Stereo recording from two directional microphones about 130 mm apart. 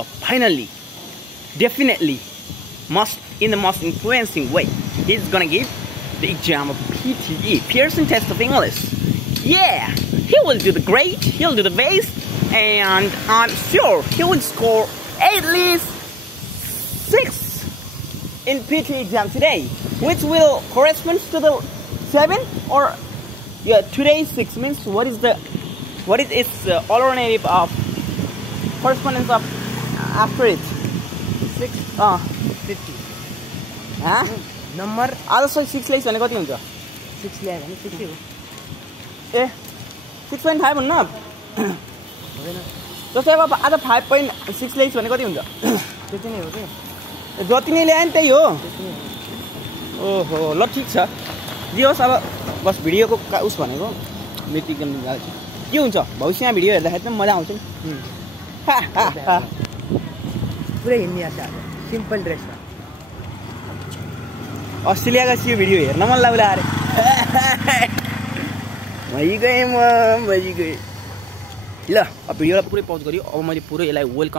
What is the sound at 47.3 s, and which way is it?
Speech, 25° right (ahead or behind).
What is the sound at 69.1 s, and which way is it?
Speech, 20° right (ahead or behind).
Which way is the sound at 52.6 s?
15° right (ahead or behind).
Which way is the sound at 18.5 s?
25° right (ahead or behind).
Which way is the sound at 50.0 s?
40° right (ahead or behind).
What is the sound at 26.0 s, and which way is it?
Speech, 20° right (ahead or behind).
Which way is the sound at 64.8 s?
20° right (ahead or behind).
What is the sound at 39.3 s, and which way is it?
Speech, 30° right (ahead or behind).